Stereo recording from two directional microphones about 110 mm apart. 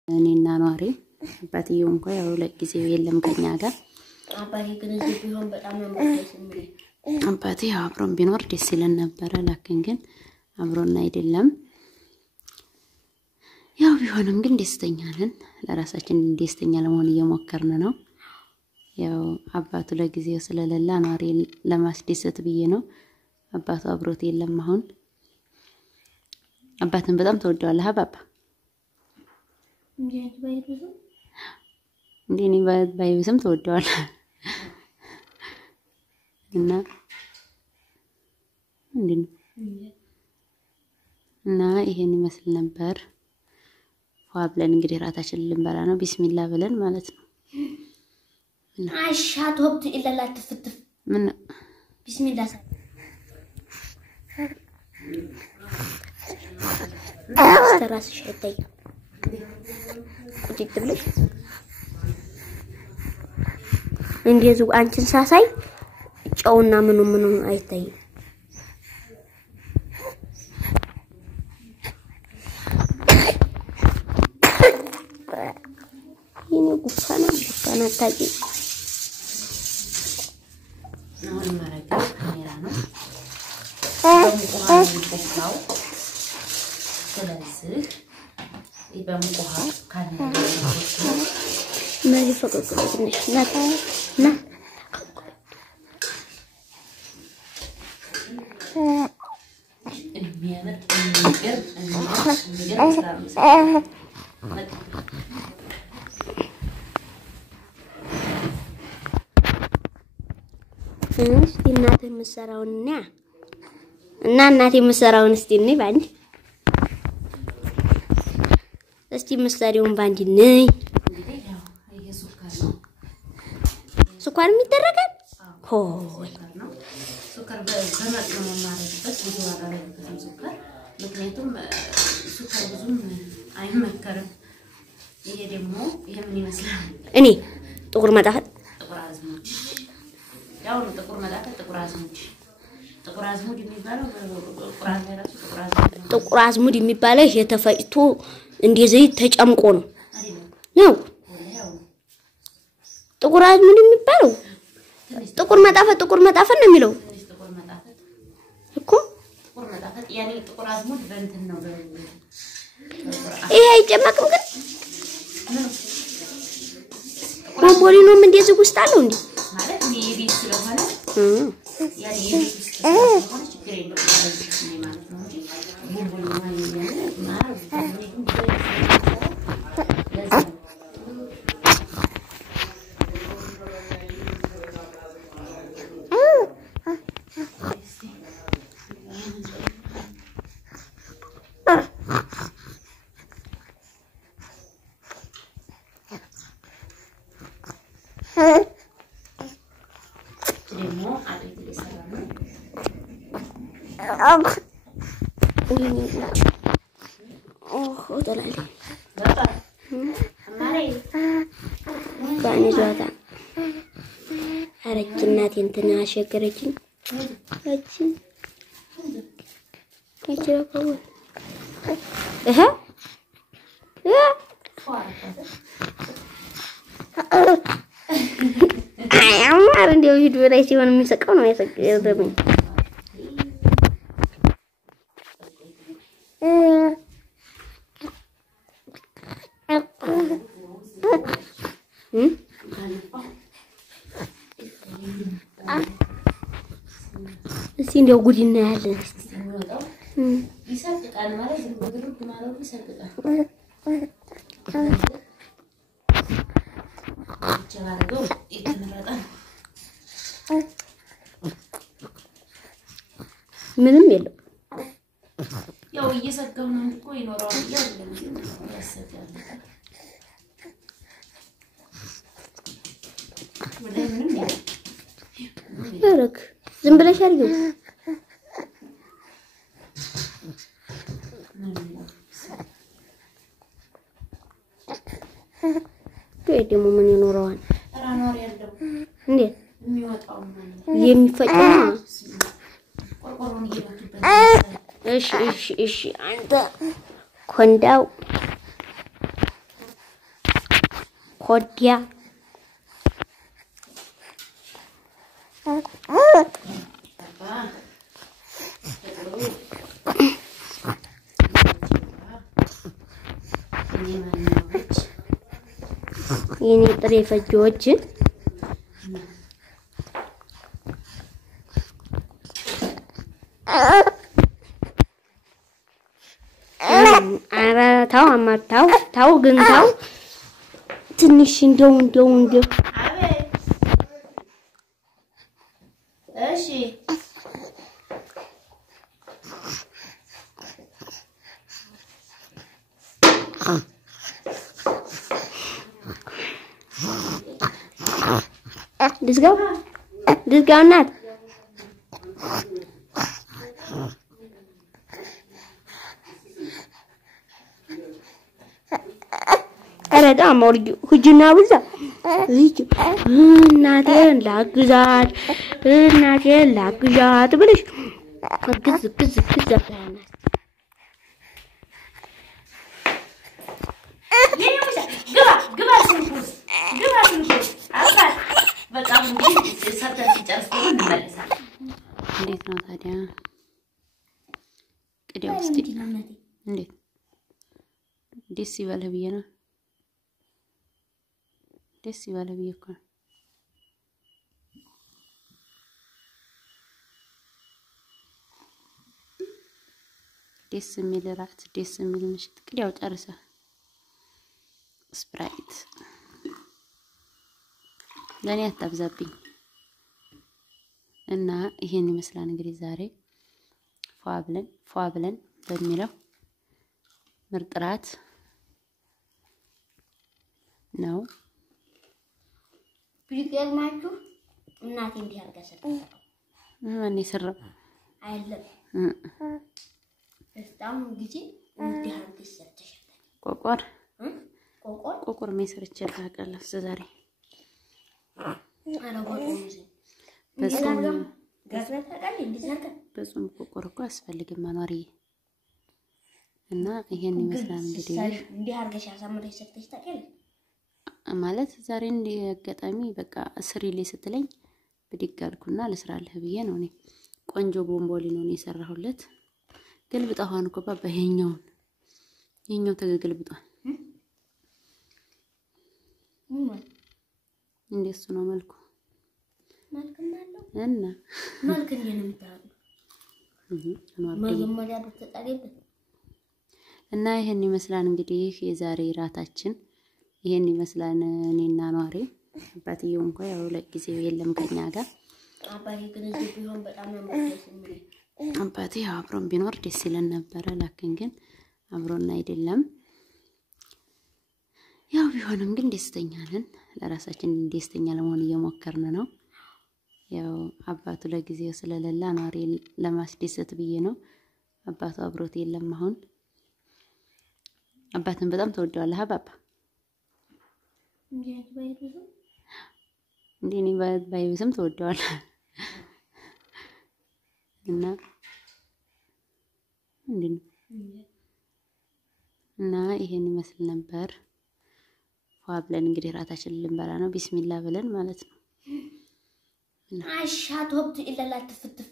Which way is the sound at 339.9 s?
20° right (ahead or behind).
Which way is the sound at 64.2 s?
10° right (ahead or behind).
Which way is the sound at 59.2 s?
50° right (ahead or behind).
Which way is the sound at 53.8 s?
45° right (ahead or behind).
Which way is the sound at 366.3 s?
5° left (ahead or behind).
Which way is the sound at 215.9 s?
Centre (ahead or behind).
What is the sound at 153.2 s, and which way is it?
A woman's voice, centre (ahead or behind).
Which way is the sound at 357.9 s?
15° right (ahead or behind).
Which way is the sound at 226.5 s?
35° left (ahead or behind).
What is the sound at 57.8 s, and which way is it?
A woman's voice, 10° right (ahead or behind).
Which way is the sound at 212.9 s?
20° left (ahead or behind).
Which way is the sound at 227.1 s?
25° left (ahead or behind).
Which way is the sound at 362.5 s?
10° right (ahead or behind).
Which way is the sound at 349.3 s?
10° left (ahead or behind).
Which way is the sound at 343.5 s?
20° right (ahead or behind).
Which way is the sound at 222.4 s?
5° left (ahead or behind).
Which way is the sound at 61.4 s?
40° right (ahead or behind).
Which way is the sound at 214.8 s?
5° left (ahead or behind).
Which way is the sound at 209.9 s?
25° left (ahead or behind).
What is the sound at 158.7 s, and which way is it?
Dog, centre (ahead or behind).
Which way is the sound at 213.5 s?
40° left (ahead or behind).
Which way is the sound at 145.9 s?
10° right (ahead or behind).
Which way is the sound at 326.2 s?
5° right (ahead or behind).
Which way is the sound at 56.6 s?
45° right (ahead or behind).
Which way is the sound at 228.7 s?
Centre (ahead or behind).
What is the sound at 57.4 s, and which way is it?
Speech, 35° right (ahead or behind).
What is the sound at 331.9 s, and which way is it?
Speech, 5° right (ahead or behind).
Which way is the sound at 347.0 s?
35° right (ahead or behind).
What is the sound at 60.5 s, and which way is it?
A woman's voice, 15° right (ahead or behind).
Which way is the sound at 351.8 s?
30° right (ahead or behind).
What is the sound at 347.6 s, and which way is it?
Dog, 25° right (ahead or behind).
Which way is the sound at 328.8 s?
Centre (ahead or behind).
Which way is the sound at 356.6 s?
5° right (ahead or behind).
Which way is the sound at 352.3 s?
15° right (ahead or behind).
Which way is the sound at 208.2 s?
25° left (ahead or behind).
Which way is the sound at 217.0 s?
30° left (ahead or behind).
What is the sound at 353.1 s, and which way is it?
Dog, 20° right (ahead or behind).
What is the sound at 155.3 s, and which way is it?
A woman's voice, centre (ahead or behind).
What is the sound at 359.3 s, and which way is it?
Babbling, 15° right (ahead or behind).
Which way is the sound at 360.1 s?
5° left (ahead or behind).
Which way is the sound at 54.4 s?
30° right (ahead or behind).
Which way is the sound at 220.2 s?
30° left (ahead or behind).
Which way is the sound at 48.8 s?
Centre (ahead or behind).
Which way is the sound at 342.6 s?
15° right (ahead or behind).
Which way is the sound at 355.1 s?
15° right (ahead or behind).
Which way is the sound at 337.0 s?
35° right (ahead or behind).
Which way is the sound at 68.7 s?
50° right (ahead or behind).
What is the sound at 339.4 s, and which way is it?
Wheeze, 35° right (ahead or behind).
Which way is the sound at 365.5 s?
55° left (ahead or behind).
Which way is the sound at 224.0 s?
5° left (ahead or behind).